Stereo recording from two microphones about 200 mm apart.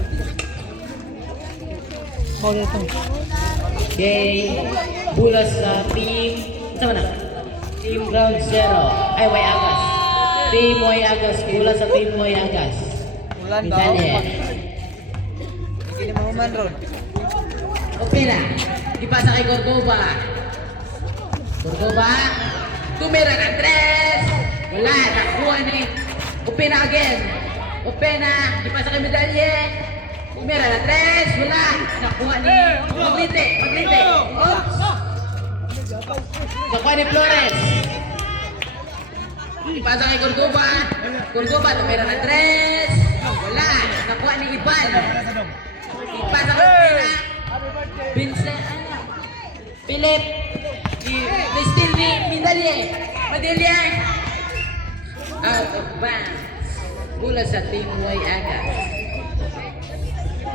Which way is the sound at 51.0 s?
55° left (ahead or behind).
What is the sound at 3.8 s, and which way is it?
A man's voice, 35° left (ahead or behind).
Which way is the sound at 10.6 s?
35° left (ahead or behind).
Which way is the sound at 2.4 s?
35° right (ahead or behind).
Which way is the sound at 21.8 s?
50° right (ahead or behind).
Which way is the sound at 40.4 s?
55° right (ahead or behind).